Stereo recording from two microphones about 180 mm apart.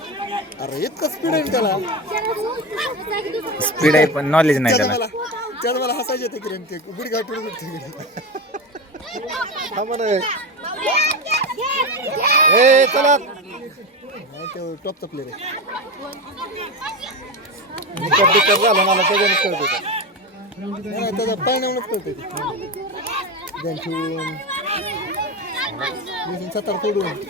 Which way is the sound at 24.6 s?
35° right (ahead or behind).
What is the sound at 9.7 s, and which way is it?
Speech, 40° right (ahead or behind).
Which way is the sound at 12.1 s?
65° right (ahead or behind).